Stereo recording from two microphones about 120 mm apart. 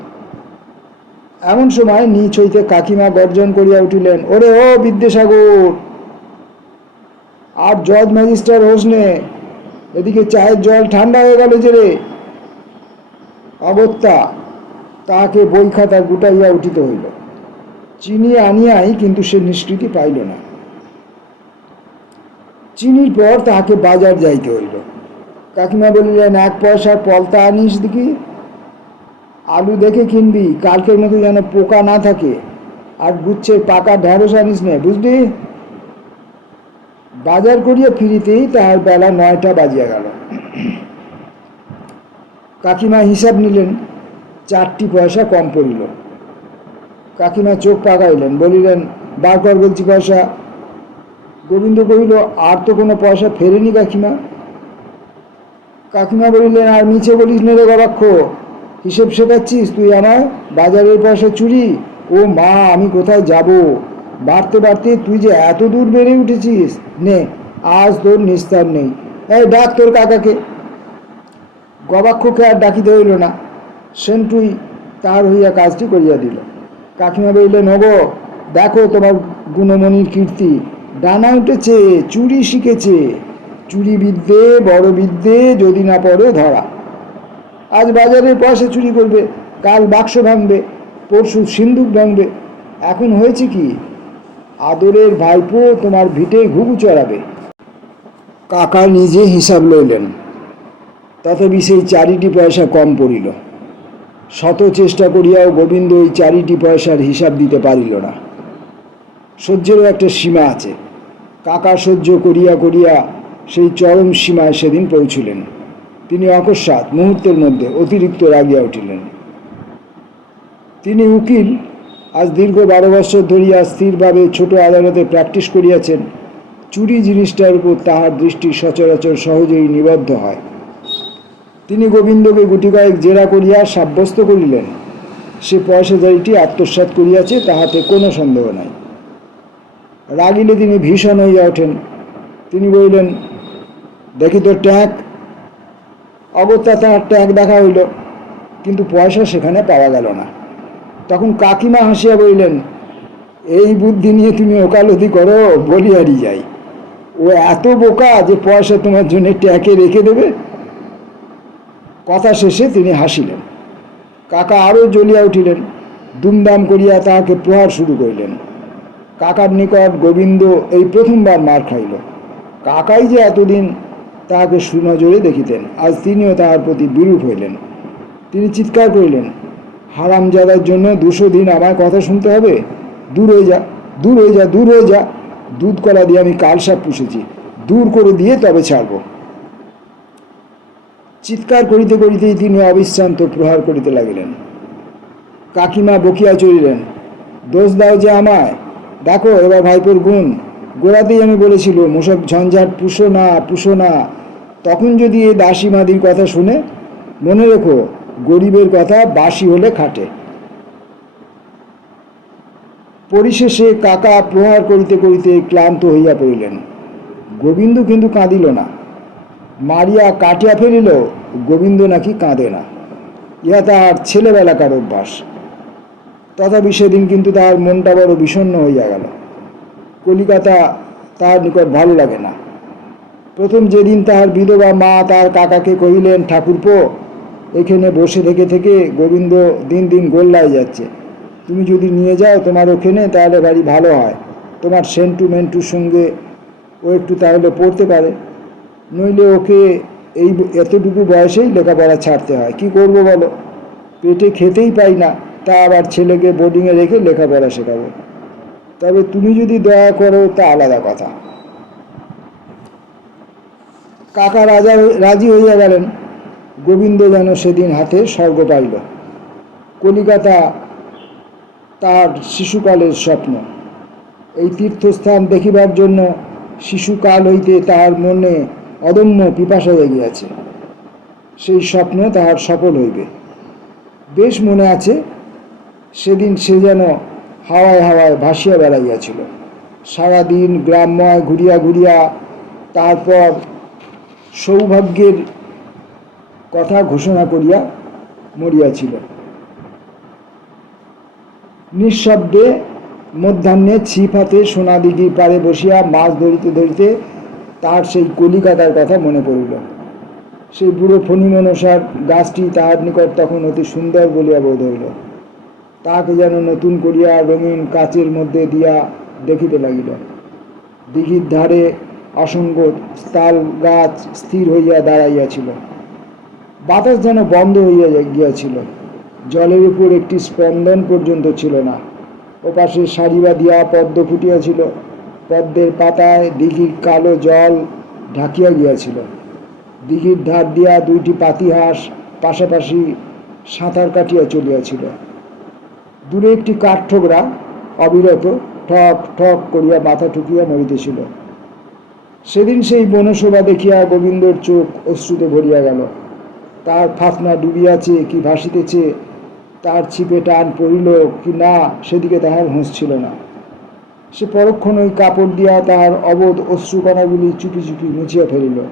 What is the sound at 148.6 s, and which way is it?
Speech, 90° left.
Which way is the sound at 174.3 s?
80° left.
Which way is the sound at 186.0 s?
85° left.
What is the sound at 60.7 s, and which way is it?
Speech, 90° left.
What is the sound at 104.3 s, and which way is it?
A man's voice, 70° left (ahead or behind).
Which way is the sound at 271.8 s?
90° left.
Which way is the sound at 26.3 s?
90° left.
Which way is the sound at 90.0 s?
90° left.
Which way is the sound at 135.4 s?
70° left (ahead or behind).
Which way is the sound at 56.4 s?
90° left.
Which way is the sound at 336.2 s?
80° left.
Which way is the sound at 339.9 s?
85° left.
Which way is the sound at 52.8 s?
90° left.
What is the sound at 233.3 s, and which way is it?
A man's voice, 85° left.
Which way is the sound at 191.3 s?
90° left.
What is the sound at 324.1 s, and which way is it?
A man's voice, 85° left.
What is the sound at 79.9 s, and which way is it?
Speech, 90° left.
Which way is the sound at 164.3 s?
90° left.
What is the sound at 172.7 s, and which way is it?
A man's voice, 90° left.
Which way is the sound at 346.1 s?
85° left.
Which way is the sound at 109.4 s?
75° left (ahead or behind).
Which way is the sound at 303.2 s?
90° left.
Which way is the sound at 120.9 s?
90° left.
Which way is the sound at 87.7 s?
90° left.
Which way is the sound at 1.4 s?
90° left.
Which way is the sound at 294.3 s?
75° left (ahead or behind).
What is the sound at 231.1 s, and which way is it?
A man's voice, 90° left.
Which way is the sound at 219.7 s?
90° left.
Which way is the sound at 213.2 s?
90° left.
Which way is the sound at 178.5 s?
85° left.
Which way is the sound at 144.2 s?
90° left.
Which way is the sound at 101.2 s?
80° left.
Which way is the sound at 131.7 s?
70° left (ahead or behind).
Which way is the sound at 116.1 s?
80° left.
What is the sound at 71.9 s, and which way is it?
A man's voice, 90° left.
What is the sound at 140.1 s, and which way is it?
A man's voice, 90° left.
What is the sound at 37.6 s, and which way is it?
A man's voice, 90° left.